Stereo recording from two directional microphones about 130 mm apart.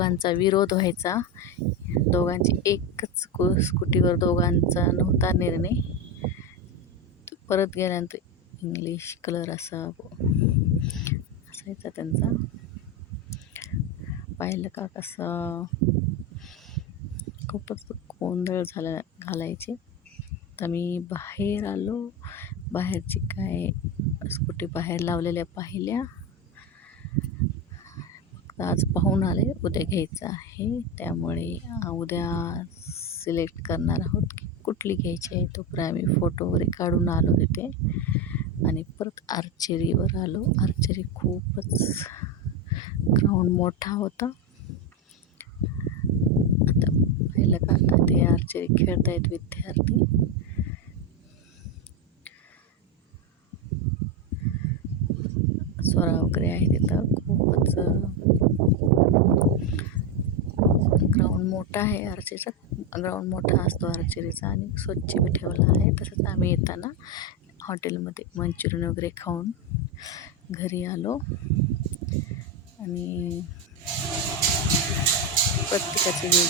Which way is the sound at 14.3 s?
20° left (ahead or behind).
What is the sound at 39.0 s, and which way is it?
Speech, 30° left (ahead or behind).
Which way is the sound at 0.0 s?
35° left (ahead or behind).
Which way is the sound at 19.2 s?
20° left (ahead or behind).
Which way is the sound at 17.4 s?
15° left (ahead or behind).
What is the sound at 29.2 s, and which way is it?
Speech, 25° left (ahead or behind).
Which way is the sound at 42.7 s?
40° left (ahead or behind).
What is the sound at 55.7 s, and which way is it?
Speech, 15° left (ahead or behind).